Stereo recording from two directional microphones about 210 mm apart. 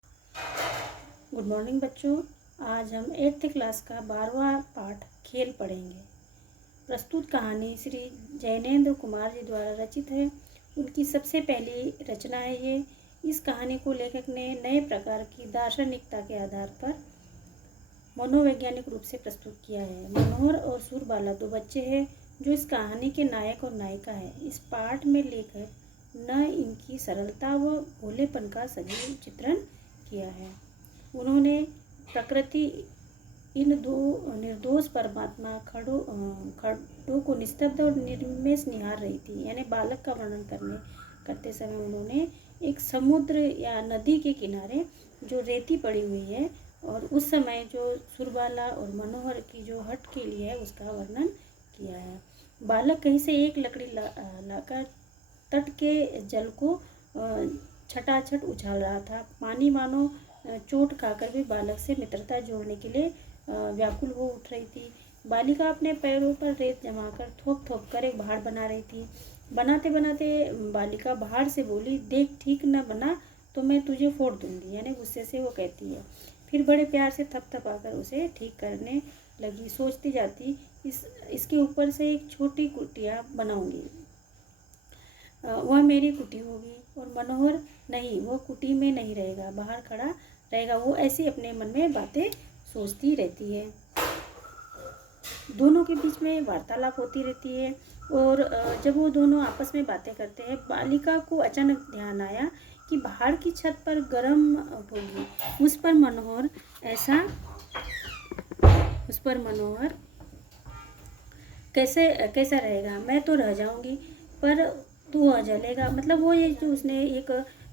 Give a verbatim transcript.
Good morning बच्चों, आज हम एट्थ क्लास का बारहवां पाठ खेल पढ़ेंगे। प्रस्तुत कहानी श्री जैनेन्द्र कुमार जी द्वारा रचित है। उनकी सबसे पहली रचना है ये। इस कहानी को लेखक ने नए प्रकार की दार्शनिकता के आधार पर मनोवैज्ञानिक रूप से प्रस्तुत किया है। मनोहर और सुरबाला दो बच्चे हैं जो इस कहानी के नायक और नायिका है। इस पाठ में लेखक न इनकी सरलता व भोलेपन का सजीव चित्रण किया है। उन्होंने प्रकृति इन दो निर्दोष परमात्मा खड़ों खड़ों को निस्तब्ध और निर्मेष निहार रही थी, यानी बालक का वर्णन करने करते समय उन्होंने एक समुद्र या नदी के किनारे जो रेती पड़ी हुई है और उस समय जो सुरबाला और मनोहर की जो हट के लिए है उसका वर्णन किया है। बालक कहीं से एक लकड़ी ला लाकर तट के जल को छटाछट उछाल रहा था। पानी मानो चोट खाकर भी बालक से मित्रता जोड़ने के लिए व्याकुल हो उठ रही थी। बालिका अपने पैरों पर रेत जमाकर थोप थोप कर एक पहाड़ बना रही थी। बनाते बनाते बालिका पहाड़ से बोली, देख ठीक न बना तो मैं तुझे फोड़ दूंगी, यानी गुस्से से वो कहती है। फिर बड़े प्यार से थपथपाकर उसे ठीक करने लगी। सोचती जाती, इस इसके ऊपर से एक छोटी कुटिया बनाऊंगी, वह मेरी कुटी होगी। और मनोहर, नहीं, वो कुटी में नहीं रहेगा, बाहर खड़ा रहेगा। वो ऐसी अपने मन में बातें सोचती रहती है। दोनों के बीच में वार्तालाप होती रहती है और जब वो दोनों आपस में बातें करते हैं, बालिका को अचानक ध्यान आया कि बाहर की छत पर गर्म होगी। उस पर मनोहर ऐसा उस पर मनोहर कैसे कैसा रहेगा, मैं तो रह जाऊंगी पर तू जलेगा। मतलब वो ये जो उसने एक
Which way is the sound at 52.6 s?
55° right (ahead or behind).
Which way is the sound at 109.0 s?
50° right (ahead or behind).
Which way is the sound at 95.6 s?
55° right (ahead or behind).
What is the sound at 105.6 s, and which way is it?
Speech, 55° right (ahead or behind).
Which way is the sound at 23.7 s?
50° right (ahead or behind).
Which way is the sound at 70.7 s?
55° right (ahead or behind).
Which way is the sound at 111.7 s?
55° right (ahead or behind).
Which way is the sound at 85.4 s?
50° right (ahead or behind).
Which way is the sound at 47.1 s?
50° right (ahead or behind).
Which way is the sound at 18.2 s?
50° right (ahead or behind).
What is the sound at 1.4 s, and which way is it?
A woman's voice, 50° right (ahead or behind).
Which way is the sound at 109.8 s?
55° right (ahead or behind).